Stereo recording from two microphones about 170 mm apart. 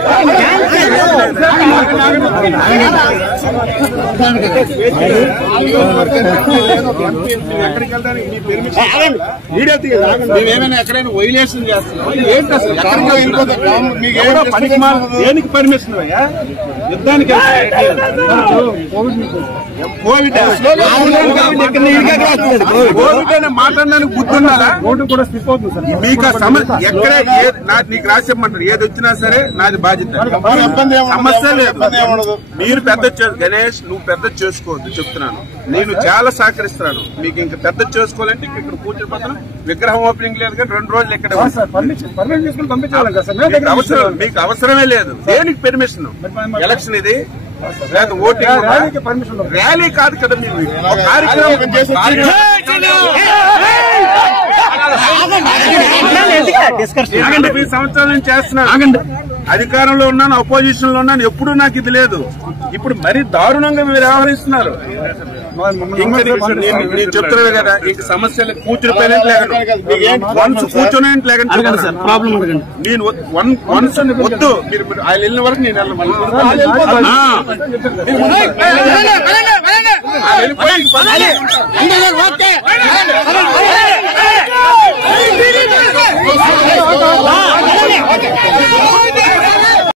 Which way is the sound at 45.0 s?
20° right (ahead or behind).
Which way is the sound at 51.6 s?
45° right (ahead or behind).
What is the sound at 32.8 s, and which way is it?
Speech, 10° right (ahead or behind).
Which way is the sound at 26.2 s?
20° right (ahead or behind).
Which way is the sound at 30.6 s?
35° right (ahead or behind).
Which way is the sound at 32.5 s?
25° right (ahead or behind).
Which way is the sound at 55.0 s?
45° right (ahead or behind).